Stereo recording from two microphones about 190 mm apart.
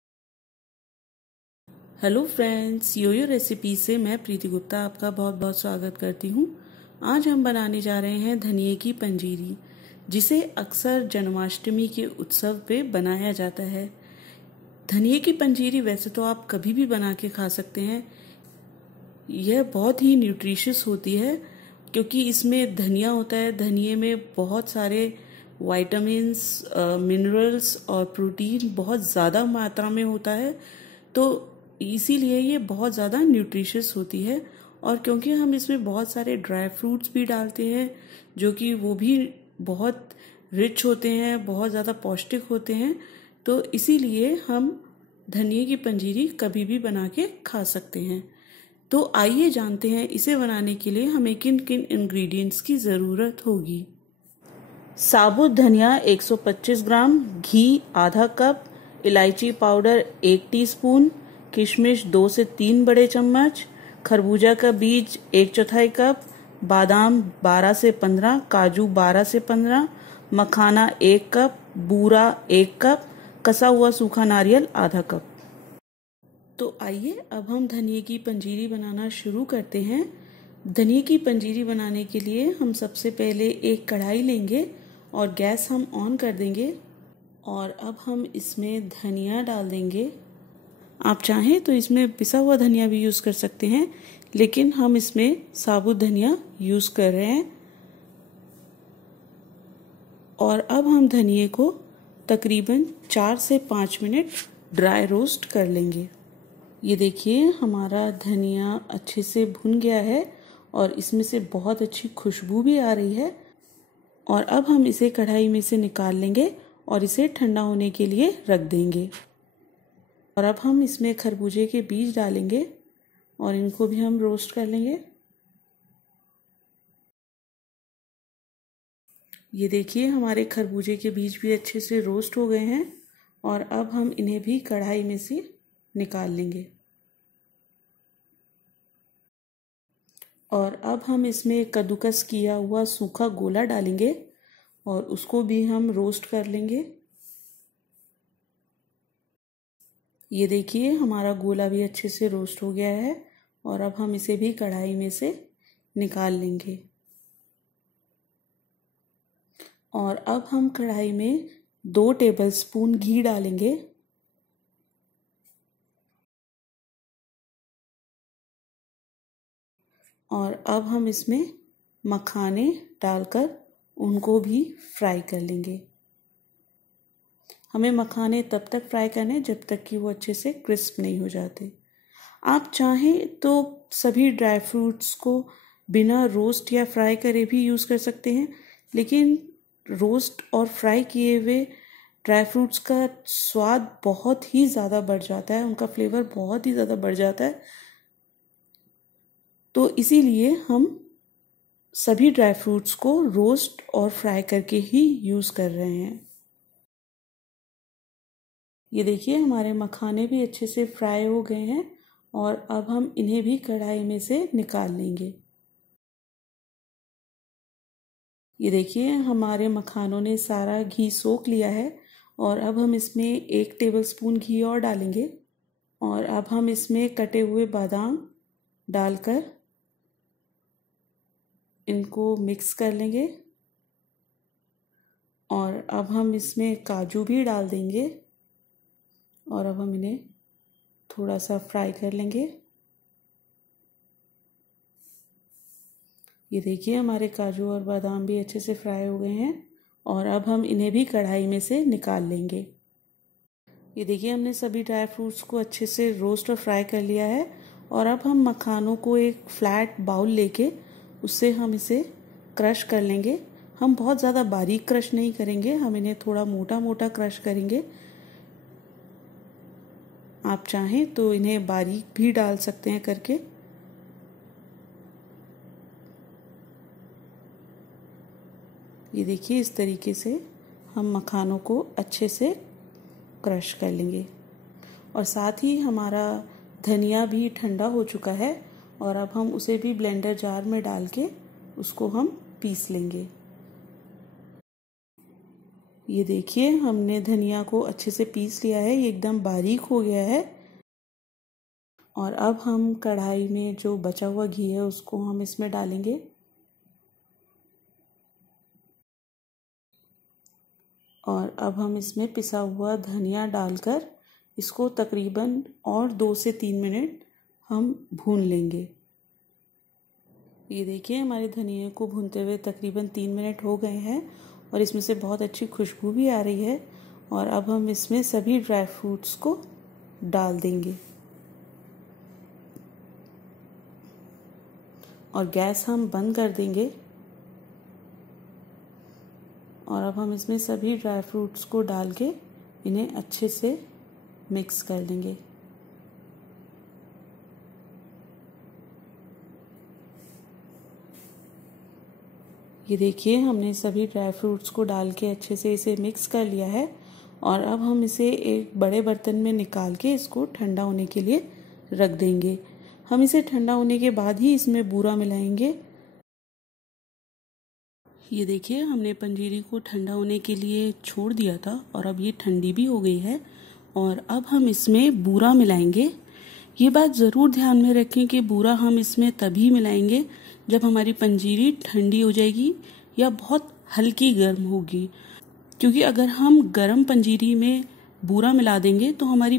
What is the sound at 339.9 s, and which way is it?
A woman's voice, 20° left (ahead or behind).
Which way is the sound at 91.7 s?
40° left (ahead or behind).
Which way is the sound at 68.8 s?
40° left (ahead or behind).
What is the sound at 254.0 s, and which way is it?
A woman's voice, 40° left (ahead or behind).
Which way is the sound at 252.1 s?
40° left (ahead or behind).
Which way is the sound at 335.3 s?
25° left (ahead or behind).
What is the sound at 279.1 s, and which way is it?
Speech, 40° left (ahead or behind).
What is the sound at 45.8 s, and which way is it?
A woman's voice, 45° left (ahead or behind).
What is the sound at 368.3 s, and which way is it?
Speech, 45° left (ahead or behind).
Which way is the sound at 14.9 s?
50° left (ahead or behind).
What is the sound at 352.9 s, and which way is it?
Speech, 35° left (ahead or behind).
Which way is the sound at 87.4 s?
35° left (ahead or behind).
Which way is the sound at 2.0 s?
45° left (ahead or behind).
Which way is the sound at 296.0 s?
35° left (ahead or behind).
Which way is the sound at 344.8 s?
25° left (ahead or behind).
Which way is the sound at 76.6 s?
45° left (ahead or behind).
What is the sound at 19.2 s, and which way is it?
A woman's voice, 45° left (ahead or behind).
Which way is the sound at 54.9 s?
40° left (ahead or behind).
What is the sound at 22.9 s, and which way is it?
Speech, 45° left (ahead or behind).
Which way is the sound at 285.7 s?
30° left (ahead or behind).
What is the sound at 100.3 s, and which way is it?
Speech, 40° left (ahead or behind).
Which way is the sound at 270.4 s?
40° left (ahead or behind).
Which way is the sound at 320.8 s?
35° left (ahead or behind).